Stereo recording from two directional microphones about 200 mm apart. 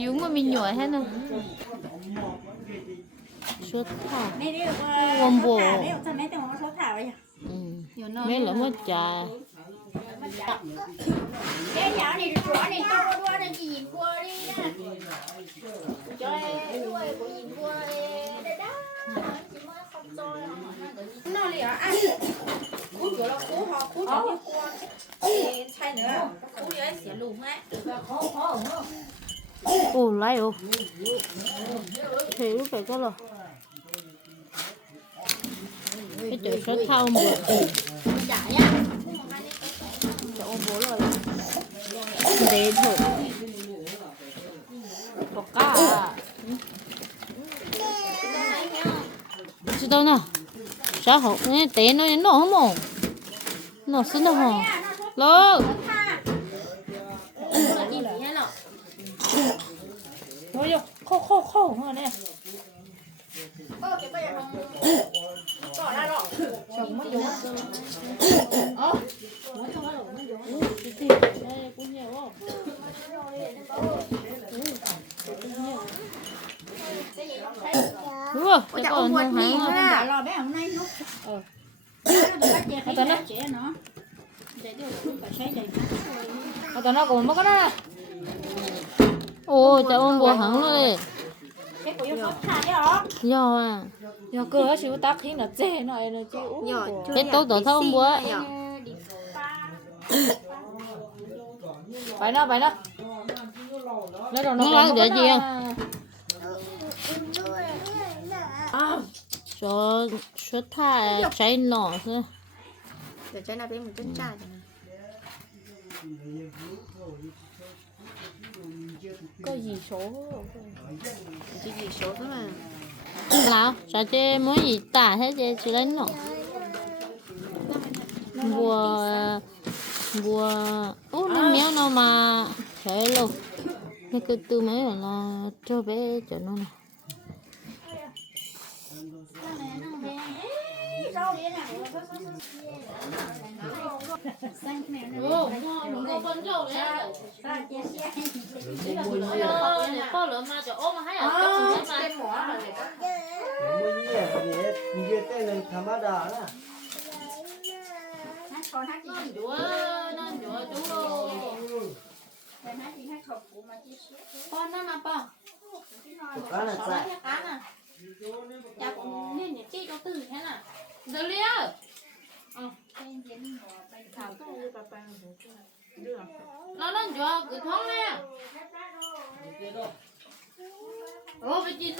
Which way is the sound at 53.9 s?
25° left (ahead or behind).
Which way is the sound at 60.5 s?
40° right (ahead or behind).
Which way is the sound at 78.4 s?
25° left (ahead or behind).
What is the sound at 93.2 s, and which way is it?
Speech, 20° left (ahead or behind).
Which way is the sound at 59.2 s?
65° right (ahead or behind).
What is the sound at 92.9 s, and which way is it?
Speech, 30° left (ahead or behind).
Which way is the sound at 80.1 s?
35° right (ahead or behind).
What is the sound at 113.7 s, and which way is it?
Speech, 15° left (ahead or behind).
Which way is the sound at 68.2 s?
65° right (ahead or behind).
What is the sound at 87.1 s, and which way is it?
Speech, 30° right (ahead or behind).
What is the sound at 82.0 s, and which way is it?
Cough, 60° right (ahead or behind).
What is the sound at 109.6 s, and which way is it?
Speech, 30° left (ahead or behind).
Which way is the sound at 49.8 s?
25° left (ahead or behind).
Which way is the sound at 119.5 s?
20° right (ahead or behind).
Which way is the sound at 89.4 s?
20° left (ahead or behind).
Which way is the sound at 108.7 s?
25° left (ahead or behind).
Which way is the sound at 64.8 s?
60° right (ahead or behind).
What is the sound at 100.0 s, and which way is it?
Speech, 65° right (ahead or behind).